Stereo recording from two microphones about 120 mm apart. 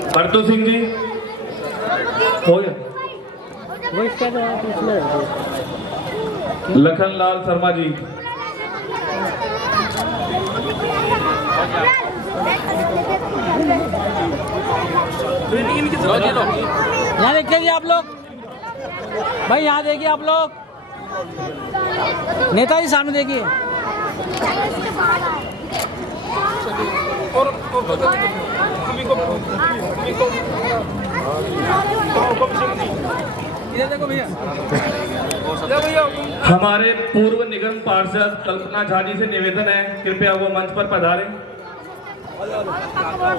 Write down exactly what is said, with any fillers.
परतू सिंह जी हो गया। लखन लाल शर्मा जी, यहाँ देखिए आप लोग, भाई यहाँ देखिए आप लोग, नेताजी सामने देखिए। और देखो भैया, हमारे पूर्व निगम पार्षद कल्पना झा जी से निवेदन है, कृपया वो मंच पर पधारें।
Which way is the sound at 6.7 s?
40° left (ahead or behind).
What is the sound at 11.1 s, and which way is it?
Chatter, 30° right (ahead or behind).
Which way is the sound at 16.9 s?
25° right (ahead or behind).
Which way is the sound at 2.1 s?
35° right (ahead or behind).